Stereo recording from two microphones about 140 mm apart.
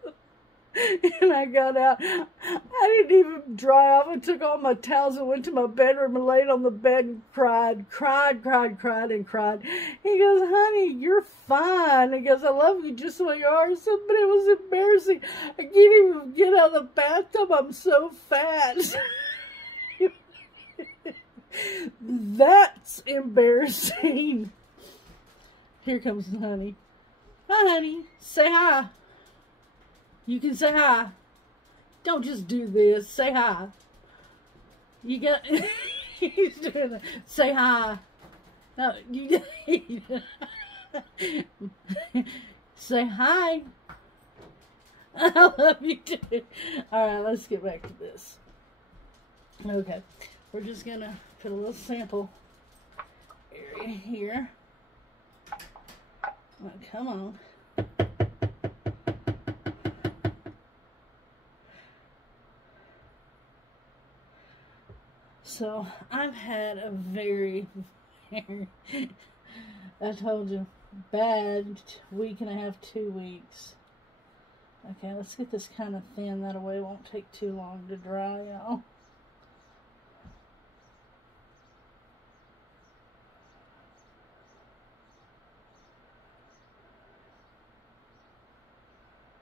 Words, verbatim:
And I got out. I didn't even dry off. I took all my towels and went to my bedroom and laid on the bed and cried, cried, cried, cried, and cried. He goes, honey, you're fine. He goes, I love you just the way you are. I said, but it was embarrassing. I can't even get out of the bathtub. I'm so fat. That's embarrassing. Here comes honey. Hi, honey. Say hi. You can say hi. Don't just do this. Say hi. You got. He's doing it. Say hi. No, you. Say hi. I love you too. All right, let's get back to this. Okay, we're just gonna put a little sample area here. Oh, come on. So, I've had a very, very, I told you, bad week and a half, two weeks. Okay, let's get this kind of thin. That way it won't take too long to dry, y'all.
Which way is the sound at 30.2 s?
35° left (ahead or behind).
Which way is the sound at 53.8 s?
45° left (ahead or behind).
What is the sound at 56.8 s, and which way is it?
Speech, 45° left (ahead or behind).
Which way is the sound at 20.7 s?
20° left (ahead or behind).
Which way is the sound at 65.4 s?
40° left (ahead or behind).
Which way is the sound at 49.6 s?
45° left (ahead or behind).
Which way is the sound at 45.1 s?
35° left (ahead or behind).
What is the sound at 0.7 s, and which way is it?
Speech, 20° left (ahead or behind).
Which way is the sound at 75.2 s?
35° left (ahead or behind).